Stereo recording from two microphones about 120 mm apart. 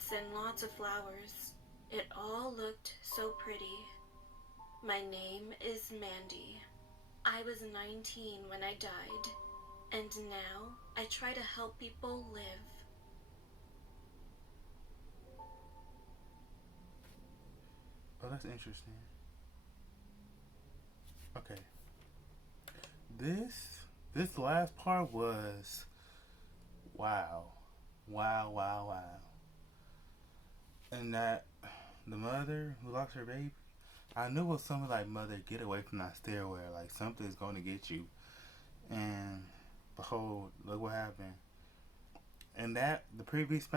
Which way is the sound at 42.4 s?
25° right (ahead or behind).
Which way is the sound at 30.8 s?
30° right (ahead or behind).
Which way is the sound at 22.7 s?
20° right (ahead or behind).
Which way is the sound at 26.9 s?
30° right (ahead or behind).